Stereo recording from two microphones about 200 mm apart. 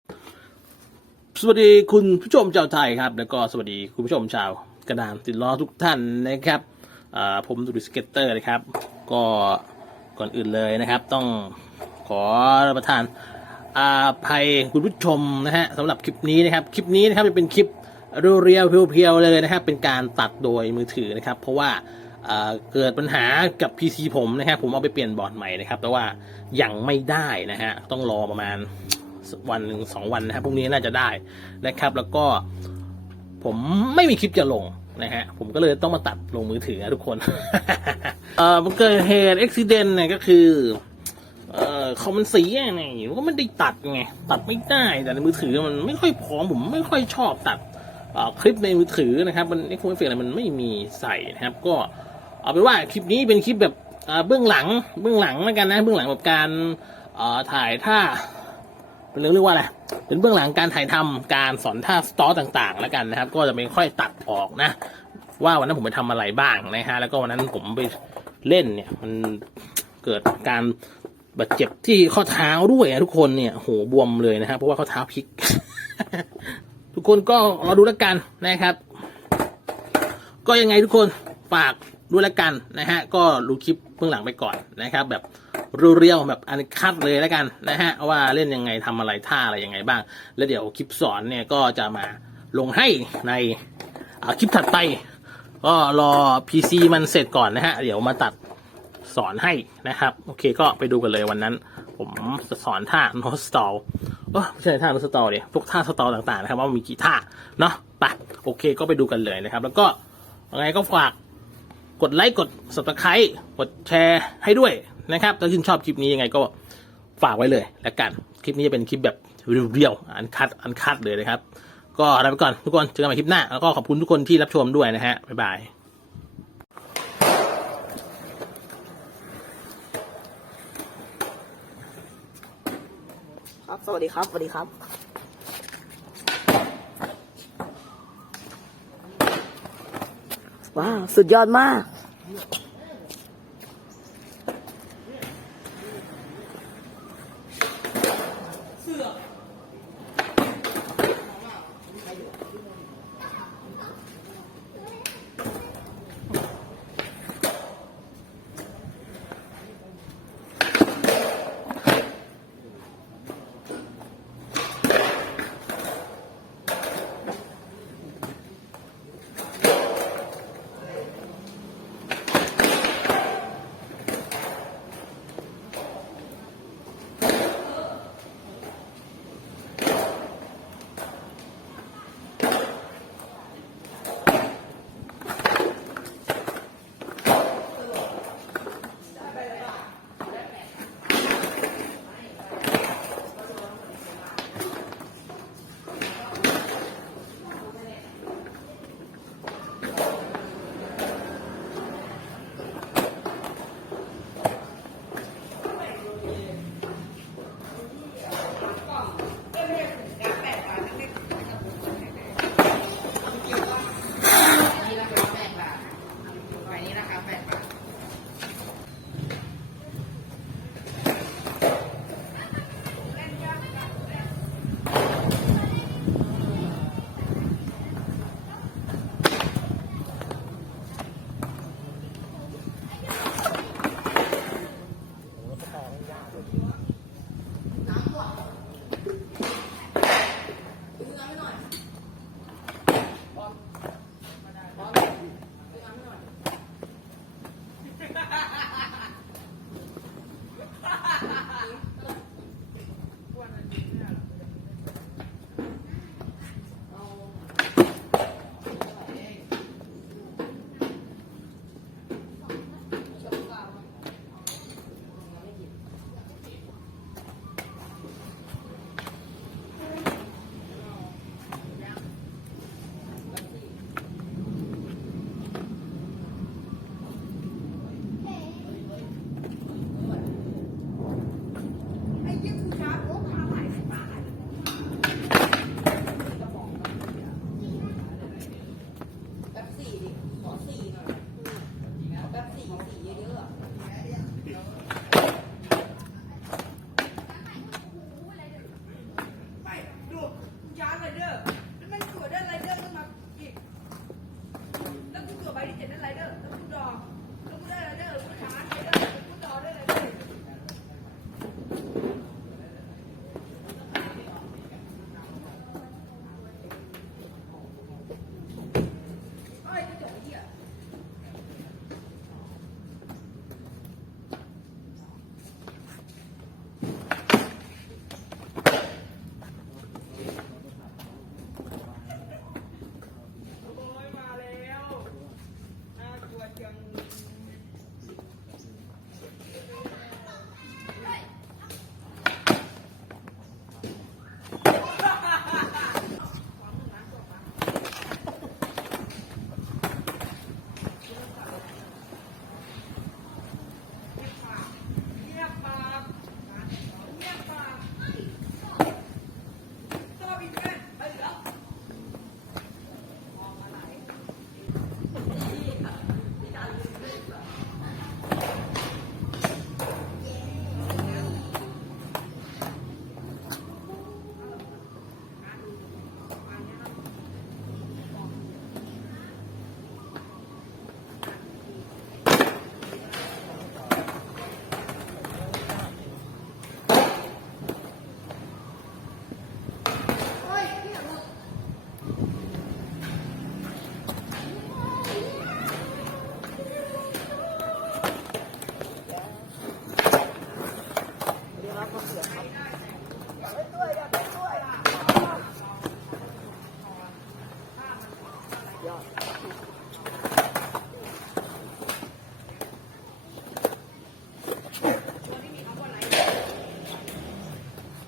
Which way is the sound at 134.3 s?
15° right (ahead or behind).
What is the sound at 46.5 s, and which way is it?
Speech, centre (ahead or behind).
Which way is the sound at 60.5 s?
Centre (ahead or behind).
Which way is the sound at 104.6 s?
15° left (ahead or behind).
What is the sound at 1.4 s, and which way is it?
Speech, centre (ahead or behind).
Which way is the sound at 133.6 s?
25° left (ahead or behind).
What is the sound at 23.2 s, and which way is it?
Speech, centre (ahead or behind).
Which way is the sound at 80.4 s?
Centre (ahead or behind).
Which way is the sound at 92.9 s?
Centre (ahead or behind).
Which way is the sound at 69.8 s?
Centre (ahead or behind).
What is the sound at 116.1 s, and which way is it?
Speech, 5° left (ahead or behind).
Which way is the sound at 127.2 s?
40° left (ahead or behind).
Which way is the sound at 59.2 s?
15° right (ahead or behind).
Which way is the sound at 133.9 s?
5° left (ahead or behind).